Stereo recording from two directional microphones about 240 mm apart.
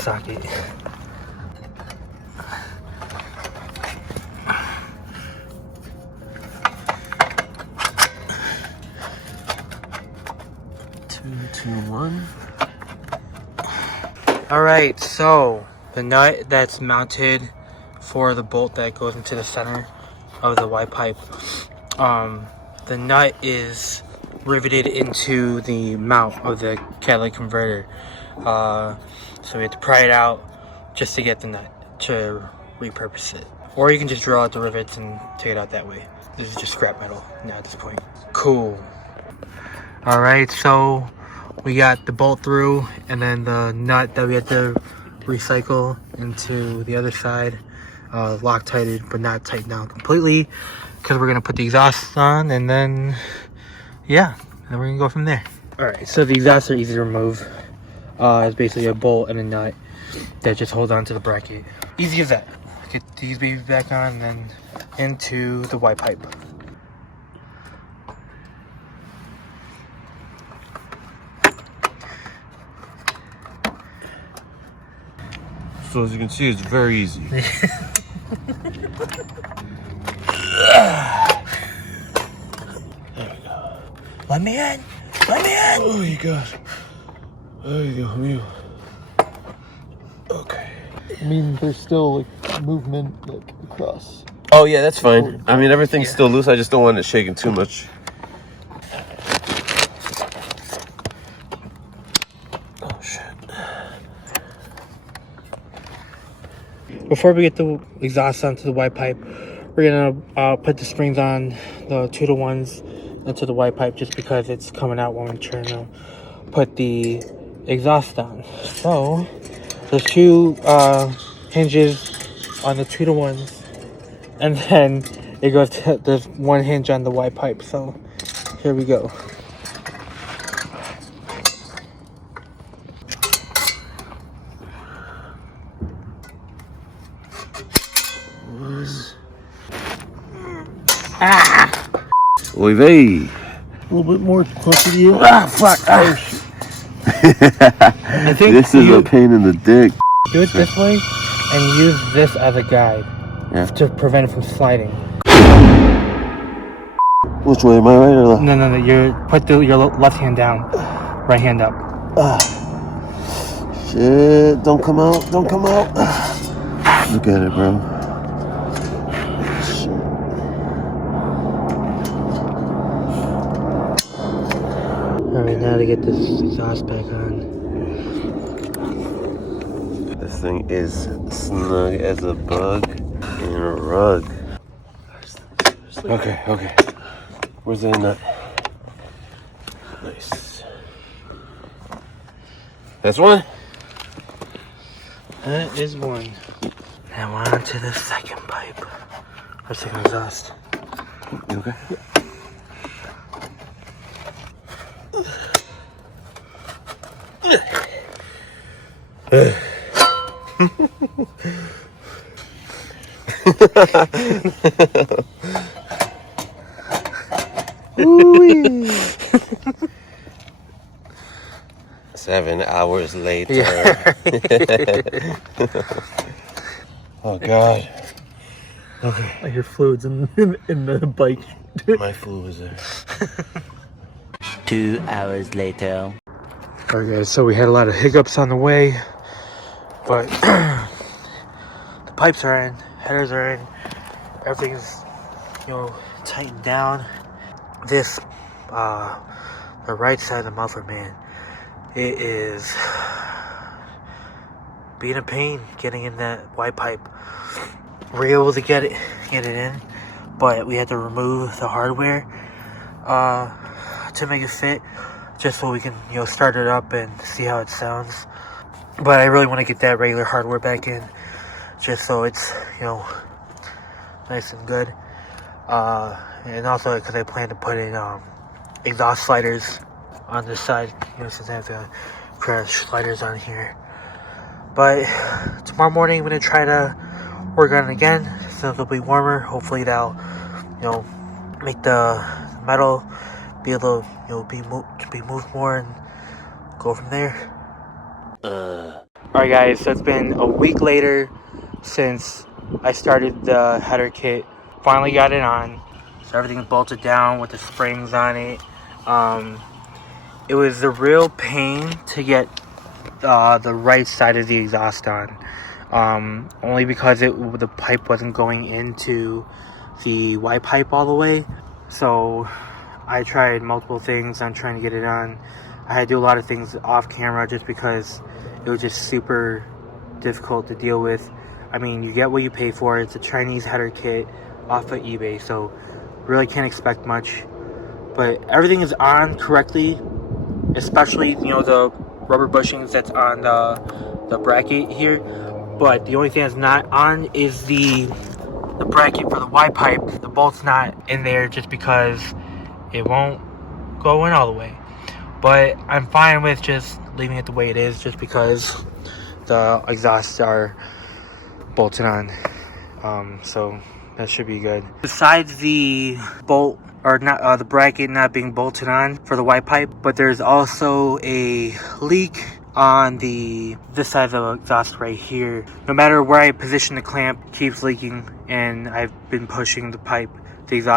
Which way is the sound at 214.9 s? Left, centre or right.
Left.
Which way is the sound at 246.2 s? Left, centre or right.
Left.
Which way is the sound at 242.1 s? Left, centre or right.
Centre.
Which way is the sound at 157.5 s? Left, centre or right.
Centre.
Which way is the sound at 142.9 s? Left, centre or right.
Centre.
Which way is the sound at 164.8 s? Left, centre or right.
Centre.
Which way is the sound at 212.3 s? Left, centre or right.
Centre.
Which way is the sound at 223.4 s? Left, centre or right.
Centre.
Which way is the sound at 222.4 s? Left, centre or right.
Left.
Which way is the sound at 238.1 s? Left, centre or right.
Centre.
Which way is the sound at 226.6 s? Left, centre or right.
Centre.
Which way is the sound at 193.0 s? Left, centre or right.
Right.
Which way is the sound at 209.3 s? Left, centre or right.
Left.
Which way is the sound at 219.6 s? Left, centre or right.
Centre.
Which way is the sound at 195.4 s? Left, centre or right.
Centre.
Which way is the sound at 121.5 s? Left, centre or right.
Centre.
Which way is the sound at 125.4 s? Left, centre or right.
Centre.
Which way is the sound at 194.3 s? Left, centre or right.
Centre.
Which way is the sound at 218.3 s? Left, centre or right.
Left.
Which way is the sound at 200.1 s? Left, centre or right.
Left.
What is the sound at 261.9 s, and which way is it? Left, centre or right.
Speech, centre.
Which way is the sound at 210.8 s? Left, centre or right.
Left.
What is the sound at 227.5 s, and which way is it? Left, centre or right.
Speech, left.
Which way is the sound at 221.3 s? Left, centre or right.
Centre.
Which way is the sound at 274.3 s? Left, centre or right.
Centre.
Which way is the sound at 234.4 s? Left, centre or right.
Centre.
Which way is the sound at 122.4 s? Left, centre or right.
Centre.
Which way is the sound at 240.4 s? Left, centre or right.
Centre.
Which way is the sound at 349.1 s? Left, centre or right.
Left.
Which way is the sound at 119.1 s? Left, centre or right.
Centre.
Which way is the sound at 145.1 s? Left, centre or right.
Centre.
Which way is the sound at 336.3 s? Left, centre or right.
Centre.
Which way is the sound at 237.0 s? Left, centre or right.
Centre.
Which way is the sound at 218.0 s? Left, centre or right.
Left.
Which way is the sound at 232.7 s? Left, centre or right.
Centre.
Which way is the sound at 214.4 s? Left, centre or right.
Left.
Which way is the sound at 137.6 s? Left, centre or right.
Centre.